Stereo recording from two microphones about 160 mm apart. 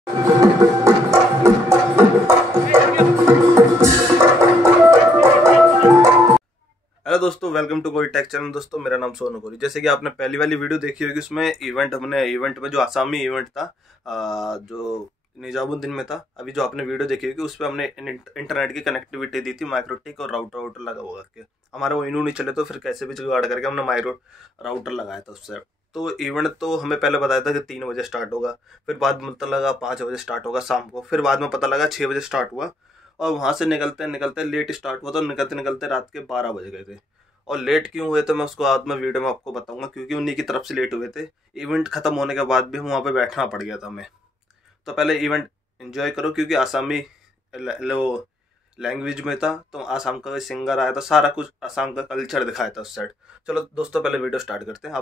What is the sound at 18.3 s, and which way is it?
Speech, centre (ahead or behind).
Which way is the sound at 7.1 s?
5° left (ahead or behind).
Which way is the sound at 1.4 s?
15° right (ahead or behind).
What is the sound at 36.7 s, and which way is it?
Speech, 5° right (ahead or behind).